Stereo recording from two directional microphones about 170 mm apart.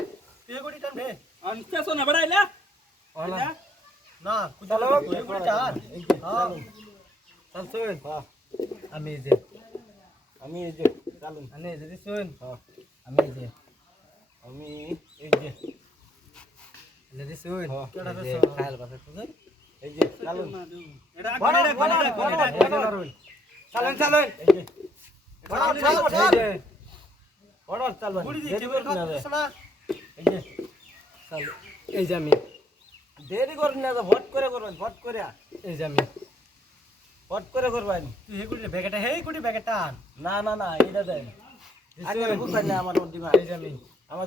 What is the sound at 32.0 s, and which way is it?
Speech, centre (ahead or behind).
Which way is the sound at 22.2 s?
10° right (ahead or behind).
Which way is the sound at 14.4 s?
15° right (ahead or behind).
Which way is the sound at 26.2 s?
5° right (ahead or behind).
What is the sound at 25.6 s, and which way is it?
A man's voice, 25° right (ahead or behind).